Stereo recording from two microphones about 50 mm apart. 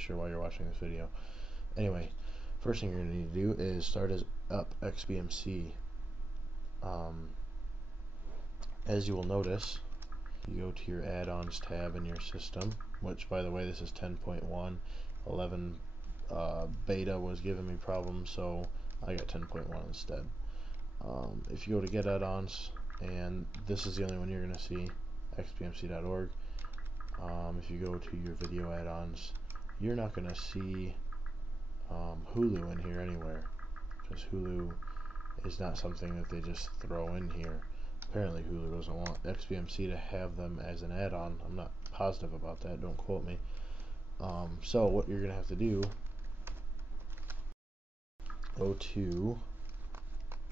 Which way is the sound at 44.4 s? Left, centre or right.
Centre.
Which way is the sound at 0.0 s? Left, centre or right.
Centre.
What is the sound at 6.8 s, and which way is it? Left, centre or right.
Speech, centre.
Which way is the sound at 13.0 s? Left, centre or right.
Centre.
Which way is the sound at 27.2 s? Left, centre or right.
Centre.